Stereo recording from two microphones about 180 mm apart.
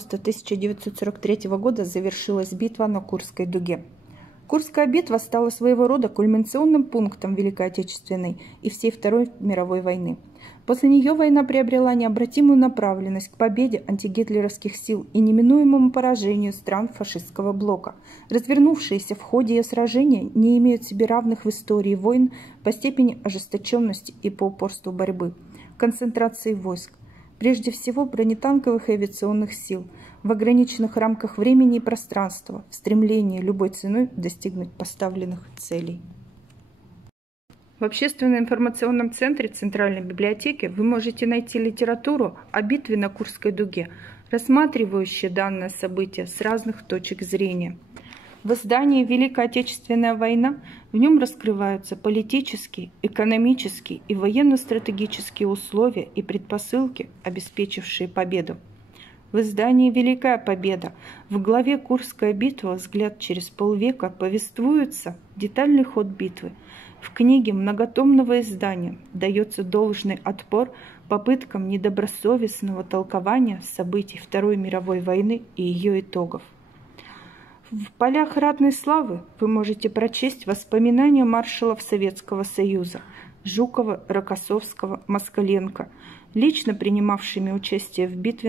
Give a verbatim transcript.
тысяча девятьсот сорок третьего года завершилась битва на Курской дуге. Курская битва стала своего рода кульминационным пунктом Великой Отечественной и всей Второй мировой войны. После нее война приобрела необратимую направленность к победе антигитлеровских сил и неминуемому поражению стран фашистского блока. Развернувшиеся в ходе ее сражения не имеют себе равных в истории войн по степени ожесточенности и по упорству борьбы, концентрации войск, прежде всего бронетанковых и авиационных сил, в ограниченных рамках времени и пространства, в стремлении любой ценой достигнуть поставленных целей. В общественно-информационном центре Центральной библиотеки вы можете найти литературу о битве на Курской дуге, рассматривающую данное событие с разных точек зрения. В издании «Великая Отечественная война» в нем раскрываются политические, экономические и военно-стратегические условия и предпосылки, обеспечившие победу. В издании «Великая Победа» в главе «Курская битва. Взгляд через полвека» повествуется детальный ход битвы. В книге многотомного издания дается должный отпор попыткам недобросовестного толкования событий Второй мировой войны и ее итогов. В полях ратной славы вы можете прочесть воспоминания маршалов Советского Союза Жукова, Рокоссовского, Москаленко, лично принимавшими участие в битве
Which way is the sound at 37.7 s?
10° left (ahead or behind).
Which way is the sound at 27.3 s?
15° left (ahead or behind).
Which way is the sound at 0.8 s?
Centre (ahead or behind).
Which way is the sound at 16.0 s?
15° left (ahead or behind).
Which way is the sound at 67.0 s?
15° left (ahead or behind).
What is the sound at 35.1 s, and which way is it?
A woman's voice, 5° right (ahead or behind).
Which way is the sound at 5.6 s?
20° left (ahead or behind).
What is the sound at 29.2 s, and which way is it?
Speech, 25° left (ahead or behind).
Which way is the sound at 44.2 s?
15° left (ahead or behind).